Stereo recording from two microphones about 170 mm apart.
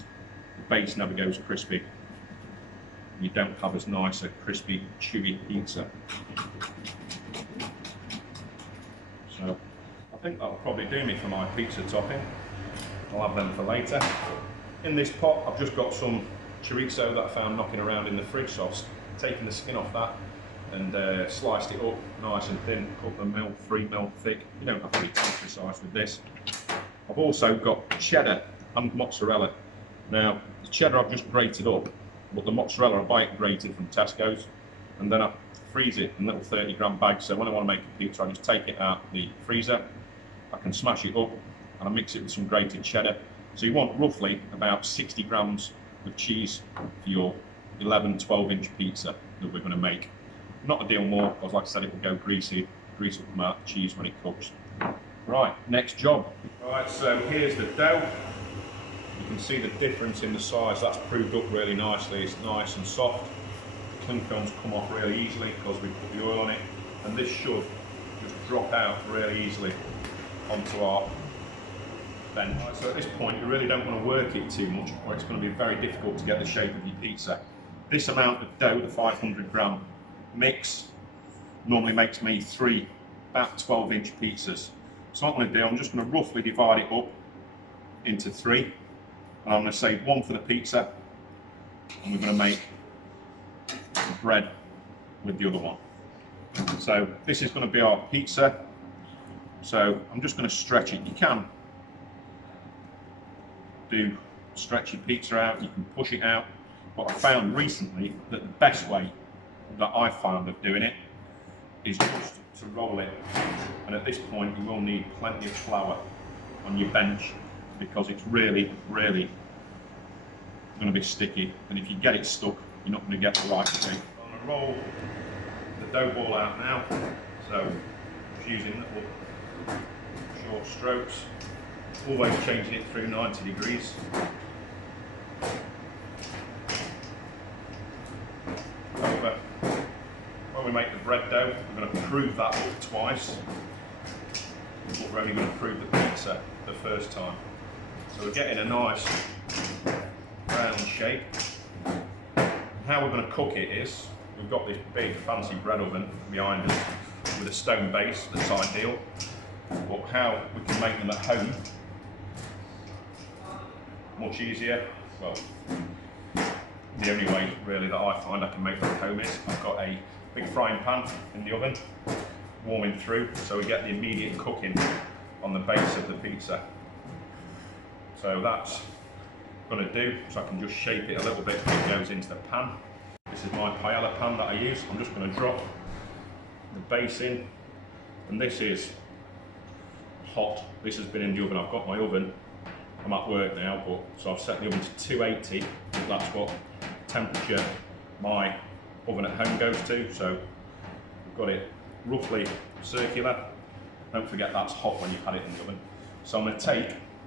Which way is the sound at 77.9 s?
20° right (ahead or behind).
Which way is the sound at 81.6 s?
20° right (ahead or behind).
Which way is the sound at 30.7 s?
30° right (ahead or behind).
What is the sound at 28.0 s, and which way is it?
Speech, 25° right (ahead or behind).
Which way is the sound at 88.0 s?
20° right (ahead or behind).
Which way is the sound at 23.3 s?
25° right (ahead or behind).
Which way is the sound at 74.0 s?
25° right (ahead or behind).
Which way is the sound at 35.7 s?
25° right (ahead or behind).